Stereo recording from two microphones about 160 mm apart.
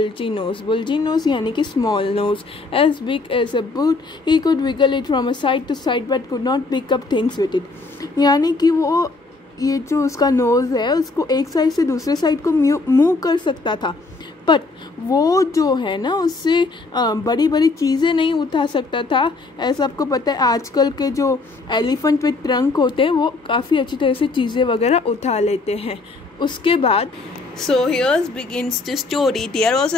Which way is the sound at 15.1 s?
20° left (ahead or behind).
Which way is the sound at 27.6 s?
5° left (ahead or behind).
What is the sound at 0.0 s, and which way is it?
Speech, 35° left (ahead or behind).